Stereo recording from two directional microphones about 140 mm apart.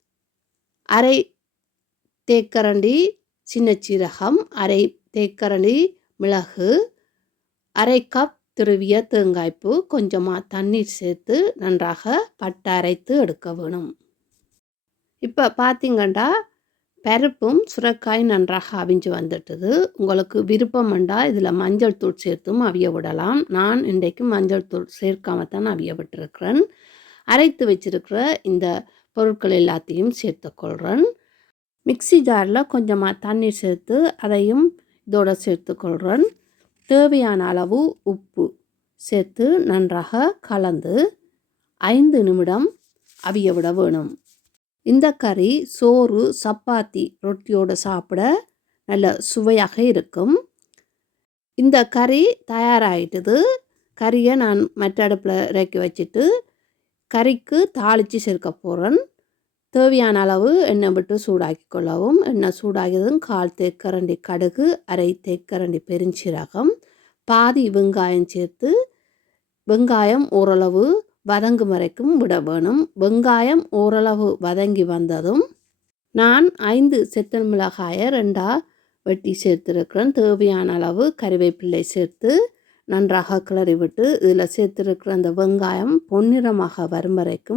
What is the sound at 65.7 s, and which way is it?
A woman's voice, 40° left (ahead or behind).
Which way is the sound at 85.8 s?
20° left (ahead or behind).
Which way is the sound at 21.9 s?
30° left (ahead or behind).